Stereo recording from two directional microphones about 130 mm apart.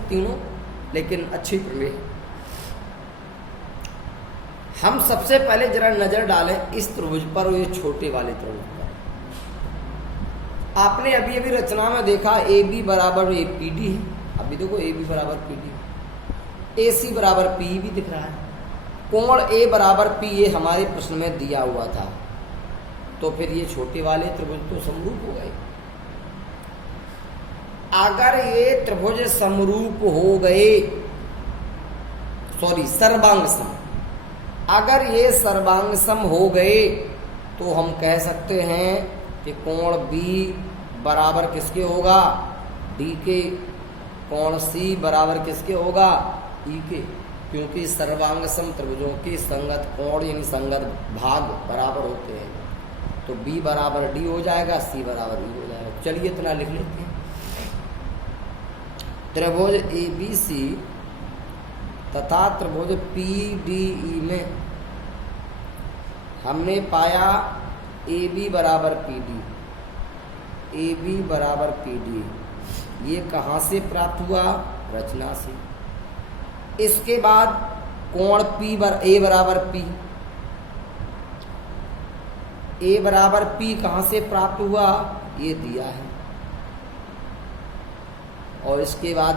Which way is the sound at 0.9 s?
85° right.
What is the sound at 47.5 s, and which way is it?
A woman's voice, 90° right.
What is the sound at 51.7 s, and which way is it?
A man's voice, 80° right.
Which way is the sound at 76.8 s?
50° right (ahead or behind).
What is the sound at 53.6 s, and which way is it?
Speech, 50° right (ahead or behind).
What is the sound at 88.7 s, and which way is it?
A man's voice, 55° right (ahead or behind).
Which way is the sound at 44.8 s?
50° right (ahead or behind).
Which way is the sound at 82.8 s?
60° right (ahead or behind).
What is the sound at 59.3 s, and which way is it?
Speech, 55° right (ahead or behind).